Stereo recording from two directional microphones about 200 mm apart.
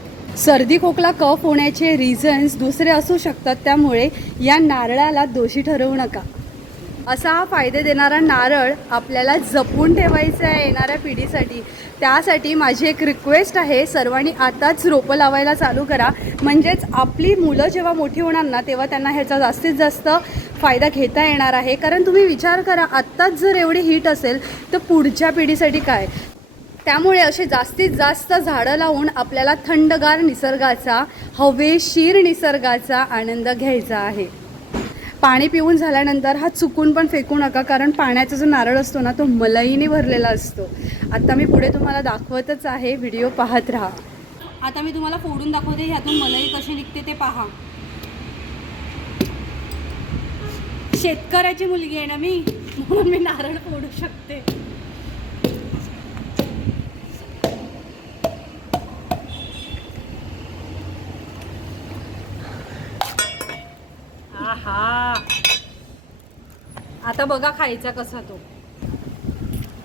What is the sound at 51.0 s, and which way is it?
A woman's voice, 35° left (ahead or behind).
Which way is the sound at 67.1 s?
20° left (ahead or behind).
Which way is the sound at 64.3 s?
25° left (ahead or behind).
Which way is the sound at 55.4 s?
5° left (ahead or behind).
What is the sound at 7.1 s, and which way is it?
A woman's voice, 20° left (ahead or behind).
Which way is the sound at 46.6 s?
35° left (ahead or behind).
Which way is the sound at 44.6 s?
30° left (ahead or behind).